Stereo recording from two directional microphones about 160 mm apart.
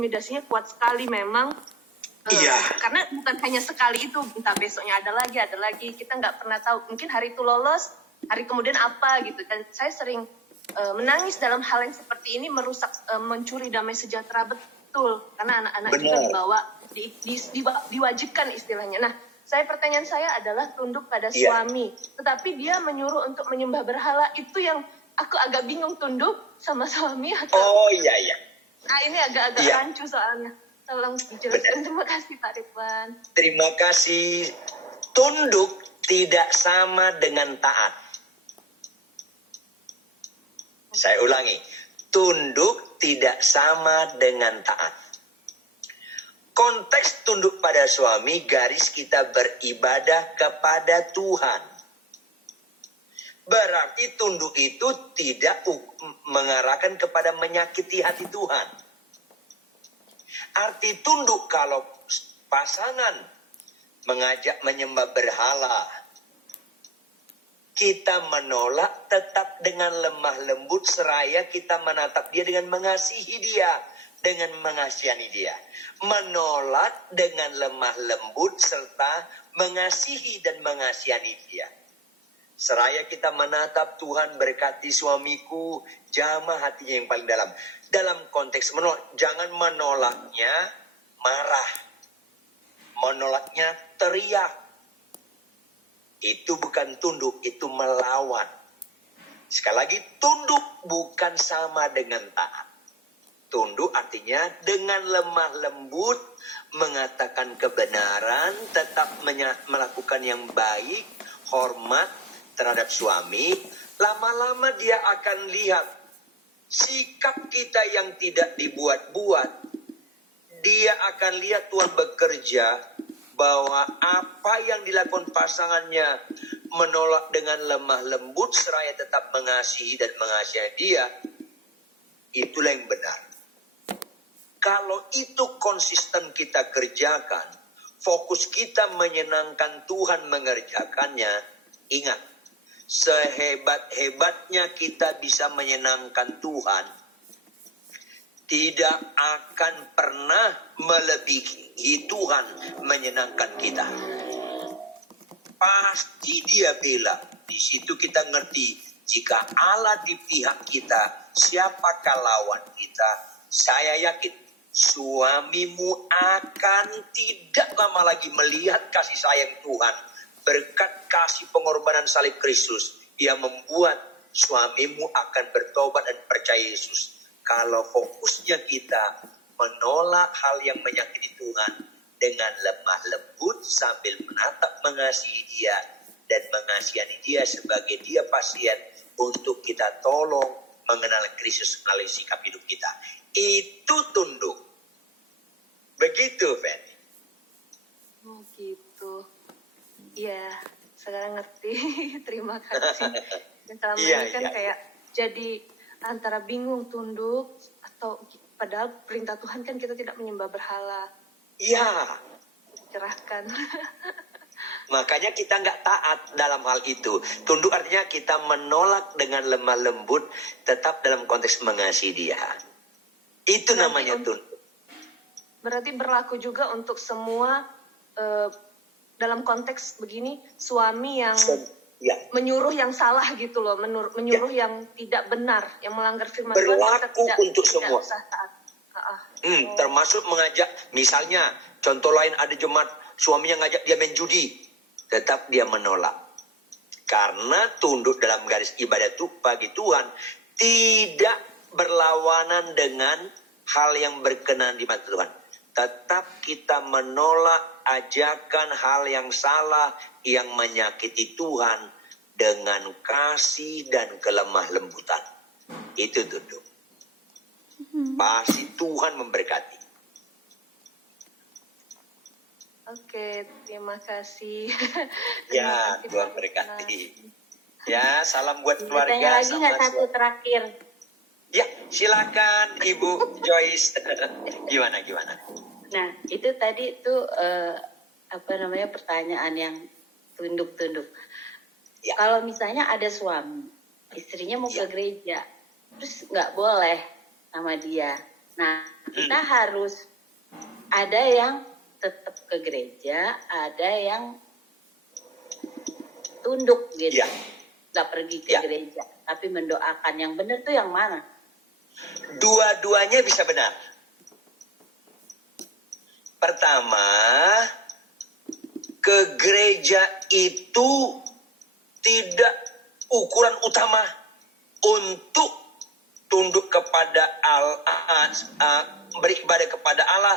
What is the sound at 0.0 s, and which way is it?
A woman's voice, centre (ahead or behind).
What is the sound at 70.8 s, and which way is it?
A man's voice, 20° left (ahead or behind).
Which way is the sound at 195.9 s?
20° left (ahead or behind).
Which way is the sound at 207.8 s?
20° left (ahead or behind).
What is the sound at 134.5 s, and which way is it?
A man's voice, 20° left (ahead or behind).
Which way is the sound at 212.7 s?
20° left (ahead or behind).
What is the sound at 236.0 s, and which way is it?
A man's voice, 20° left (ahead or behind).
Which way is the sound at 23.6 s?
20° left (ahead or behind).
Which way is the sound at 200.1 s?
20° left (ahead or behind).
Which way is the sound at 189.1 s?
20° left (ahead or behind).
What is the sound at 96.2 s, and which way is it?
A man's voice, 20° left (ahead or behind).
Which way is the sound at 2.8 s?
5° left (ahead or behind).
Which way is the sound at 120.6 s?
20° left (ahead or behind).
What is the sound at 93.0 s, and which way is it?
A man's voice, 20° left (ahead or behind).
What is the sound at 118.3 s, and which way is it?
A man's voice, 25° left (ahead or behind).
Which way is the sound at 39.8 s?
20° left (ahead or behind).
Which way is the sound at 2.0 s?
5° left (ahead or behind).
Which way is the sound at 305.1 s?
20° left (ahead or behind).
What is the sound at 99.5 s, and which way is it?
A man's voice, 20° left (ahead or behind).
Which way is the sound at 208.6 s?
20° left (ahead or behind).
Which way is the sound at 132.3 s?
20° left (ahead or behind).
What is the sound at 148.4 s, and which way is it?
Speech, 20° left (ahead or behind).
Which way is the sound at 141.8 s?
20° left (ahead or behind).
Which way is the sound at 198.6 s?
20° left (ahead or behind).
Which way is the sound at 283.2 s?
20° left (ahead or behind).